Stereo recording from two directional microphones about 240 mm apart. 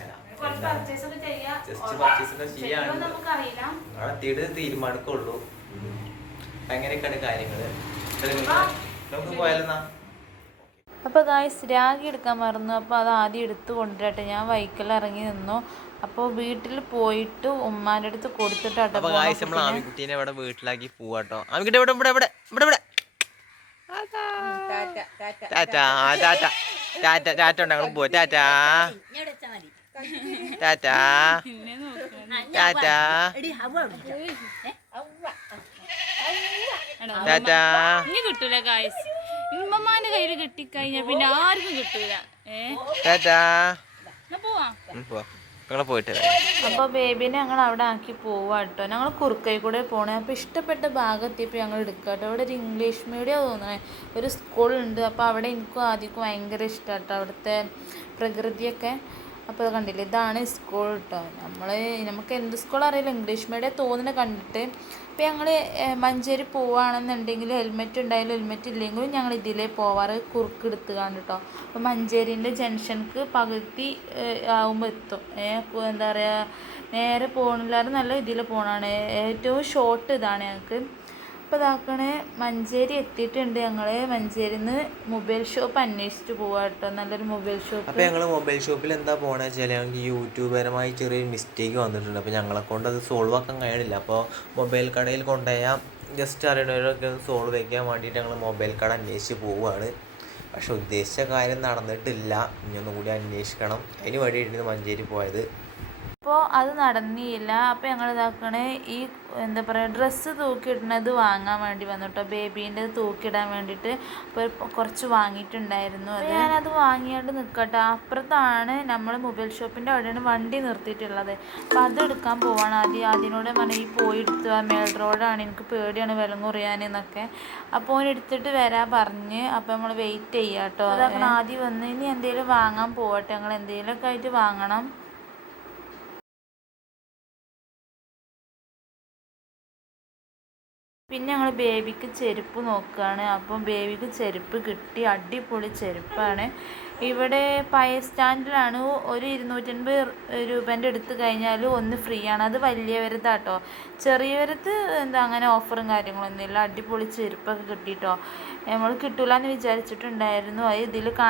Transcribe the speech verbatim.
എത്തിയിട്ട് തീരുമാനിക്കുള്ളൂ. അങ്ങനെയൊക്കെയാണ് കാര്യങ്ങള്. നമുക്ക് പോയാലെന്നാ. അപ്പോൾ ഗായ്സ് രാഗി എടുക്കാൻ മറന്നു. അപ്പോൾ അത് ആദ്യം എടുത്ത് കൊണ്ടുവരട്ടെ. ഞാൻ വൈക്കൽ ഇറങ്ങി നിന്നു. അപ്പോൾ വീട്ടിൽ പോയിട്ട് ഉമ്മാൻ്റെ അടുത്ത് കൊടുത്തിട്ടാട്ടോ. അപ്പോൾ ഗായ്സ് നമ്മൾ ആമിക്കുട്ടീനെ ഇവിടെ വീട്ടിലാക്കി പോവാട്ടോ. ആമിക്കുട്ടി ഇവിടെ ഇവിടെ ഇവിടെ ഇവിടെ ഇവിടെ ടാറ്റ ടാറ്റ ടാറ്റ ടാറ്റ ഉണ്ട്. ഞങ്ങൾ പോവാ. ടാറ്റ ടാറ്റ ടാറ്റ ടാറ്റ. ഇനി കിട്ടൂല ഗായ്സ്. ഉമ്മമാന്റെ കയ്യിൽ കിട്ടിക്കഴിഞ്ഞാ പിന്നെ ആർക്കും കിട്ടൂല. അപ്പൊ ബേബിനെ ഞങ്ങൾ അവിടെ ആക്കി പോവാട്ടോ. ഞങ്ങൾ കുറുക്കൈ കൂടെ പോണേ. അപ്പൊ ഇഷ്ടപ്പെട്ട ഭാഗം എത്തിയപ്പോ ഞങ്ങൾ എടുക്കാട്ടോ. അവിടെ ഒരു ഇംഗ്ലീഷ് മീഡിയം തോന്നണേ ഒരു സ്കൂളുണ്ട്. അപ്പൊ അവിടെ എനിക്കും ആദ്യം ഭയങ്കര ഇഷ്ടാട്ടോ അവിടുത്തെ പ്രകൃതിയൊക്കെ. അപ്പോൾ അത് കണ്ടില്ലേ, ഇതാണ് സ്കൂൾ കേട്ടോ. നമ്മൾ നമുക്ക് എന്ത് സ്കൂൾ അറിയില്ല, ഇംഗ്ലീഷ് മീഡിയം തോന്നുന്നത് കണ്ടിട്ട്. അപ്പോൾ ഞങ്ങൾ മഞ്ചേരി പോവുകയാണെന്നുണ്ടെങ്കിൽ ഹെൽമെറ്റ് ഉണ്ടായാലും ഹെൽമെറ്റ് ഇല്ലെങ്കിലും ഞങ്ങൾ ഇതിലേ പോവാറ്, കുറുക്ക് എടുത്ത് കണ്ടിട്ടോ. അപ്പോൾ മഞ്ചേരീൻ്റെ ജംഗ്ഷനിക്ക് പകുതി ആകുമ്പോൾ എത്തും. എന്താ പറയുക, നേരെ പോകണില്ലാരും നല്ല ഇതിൽ പോകണമാണ്. ഏറ്റവും ഷോർട്ട് ഇതാണ് ഞങ്ങൾക്ക്. അപ്പോൾ ഇതാക്കണേ മഞ്ചേരി എത്തിയിട്ടുണ്ട്. ഞങ്ങൾ മഞ്ചേരിയിൽ നിന്ന് മൊബൈൽ ഷോപ്പ് അന്വേഷിച്ച് പോവാം കേട്ടോ. നല്ലൊരു മൊബൈൽ ഷോപ്പ്. അപ്പോൾ ഞങ്ങൾ മൊബൈൽ ഷോപ്പിൽ എന്താ പോകണമെന്ന് വെച്ചാൽ ഞങ്ങൾക്ക് യൂട്യൂബപരമായി ചെറിയൊരു മിസ്റ്റേക്ക് വന്നിട്ടുണ്ട്. അപ്പോൾ ഞങ്ങളെ കൊണ്ട് അത് സോൾവ് ആക്കാൻ കഴിയണില്ല. അപ്പോൾ മൊബൈൽ കടയിൽ കൊണ്ടുപോയാൽ ജസ്റ്റ് അറിയണവരൊക്കെ ഒന്ന് സോൾവ് വയ്ക്കാൻ വേണ്ടിയിട്ട് ഞങ്ങൾ മൊബൈൽ കട അന്വേഷിച്ച് പോവുകയാണ്. പക്ഷെ ഉദ്ദേശിച്ച കാര്യം നടന്നിട്ടില്ല. ഇനി ഒന്നുകൂടി അന്വേഷിക്കണം. അതിന് വേണ്ടിയിട്ടാണ് മഞ്ചേരി പോയത്. അപ്പോൾ അത് നടന്നില്ല. അപ്പോൾ ഞങ്ങൾ ഇതാക്കണേ ഈ എന്താ പറയുക ഡ്രസ്സ് തൂക്കിയിടുന്നത് വാങ്ങാൻ വേണ്ടി വന്നു കേട്ടോ. ബേബീൻ്റെ തൂക്കിയിടാൻ വേണ്ടിയിട്ട് അപ്പോൾ കുറച്ച് വാങ്ങിയിട്ടുണ്ടായിരുന്നു. അത് ഞാനത് വാങ്ങിയാണ്ട് നിൽക്കട്ടെ. അപ്പുറത്താണ് നമ്മൾ മൊബൈൽ ഷോപ്പിൻ്റെ അവിടെയാണ് വണ്ടി നിർത്തിയിട്ടുള്ളത്. അപ്പോൾ അത് എടുക്കാൻ പോവാണ്. ആദ്യം അതിനോട് പറഞ്ഞാൽ ഈ പോയി എടുത്തു, മേൽ റോഡാണ്, എനിക്ക് പേടിയാണ് വിലം കുറയാനെന്നൊക്കെ. അപ്പോൾ ഓൻ എടുത്തിട്ട് വരാൻ പറഞ്ഞ് അപ്പോൾ നമ്മൾ വെയിറ്റ് ചെയ്യാം കേട്ടോ. അതാക്കണം ആദ്യം വന്ന് ഇനി എന്തെങ്കിലും വാങ്ങാൻ പോവട്ടെ. ഞങ്ങൾ എന്തെങ്കിലുമൊക്കെ ആയിട്ട് വാങ്ങണം. പിന്നെ ഞങ്ങൾ ബേബിക്ക് ചെരുപ്പ് നോക്കുകയാണ്. അപ്പം ബേബിക്ക് ചെരുപ്പ് കിട്ടി. അടിപൊളി ചെരുപ്പാണ്. ഇവിടെ പഴയ സ്റ്റാൻഡിലാണ് ഒരു ഇരുന്നൂറ്റൻപത് രൂപേൻ്റെ എടുത്ത് കഴിഞ്ഞാൽ ഒന്ന് ഫ്രീ ആണ്. അത് വലിയവരതാട്ടോ. ചെറിയവരത്ത് എന്താ അങ്ങനെ ഓഫറും കാര്യങ്ങളൊന്നും ഇല്ല. അടിപൊളി ചെരുപ്പൊക്കെ കിട്ടിയിട്ടോ. നമ്മൾ കിട്ടൂല എന്ന് വിചാരിച്ചിട്ടുണ്ടായിരുന്നു. അത് ഇതിൽ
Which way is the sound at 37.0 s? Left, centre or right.
Right.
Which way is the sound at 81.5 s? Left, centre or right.
Centre.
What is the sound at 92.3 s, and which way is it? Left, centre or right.
Speech, centre.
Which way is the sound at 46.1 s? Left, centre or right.
Right.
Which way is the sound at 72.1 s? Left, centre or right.
Centre.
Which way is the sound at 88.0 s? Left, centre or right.
Centre.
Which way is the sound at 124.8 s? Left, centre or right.
Centre.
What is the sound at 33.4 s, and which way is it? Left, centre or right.
A woman's voice, right.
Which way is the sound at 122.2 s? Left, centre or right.
Centre.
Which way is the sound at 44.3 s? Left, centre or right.
Right.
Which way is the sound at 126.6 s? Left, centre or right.
Centre.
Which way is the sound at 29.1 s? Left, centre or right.
Right.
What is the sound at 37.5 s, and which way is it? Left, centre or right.
Speech, centre.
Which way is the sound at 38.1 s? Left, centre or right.
Right.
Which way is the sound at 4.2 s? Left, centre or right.
Centre.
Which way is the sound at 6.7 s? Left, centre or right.
Centre.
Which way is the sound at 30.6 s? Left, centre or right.
Centre.